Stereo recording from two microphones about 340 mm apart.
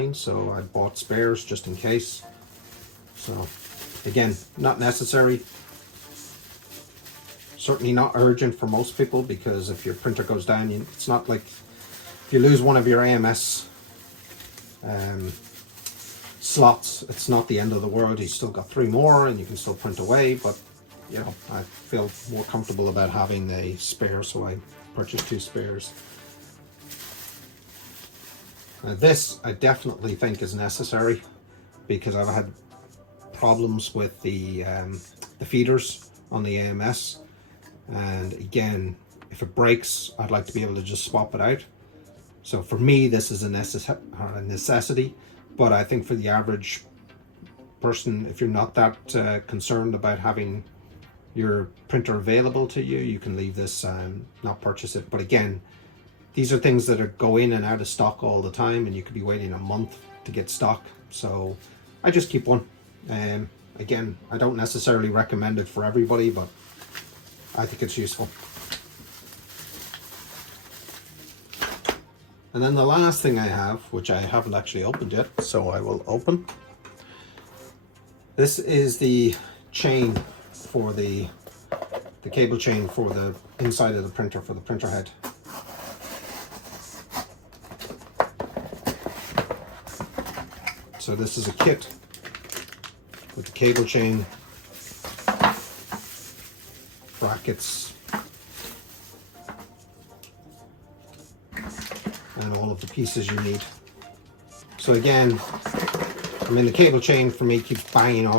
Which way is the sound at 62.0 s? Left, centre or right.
Centre.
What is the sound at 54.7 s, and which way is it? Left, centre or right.
Speech, centre.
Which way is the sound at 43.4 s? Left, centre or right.
Centre.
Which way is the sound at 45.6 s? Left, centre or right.
Centre.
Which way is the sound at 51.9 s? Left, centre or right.
Centre.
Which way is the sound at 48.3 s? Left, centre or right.
Centre.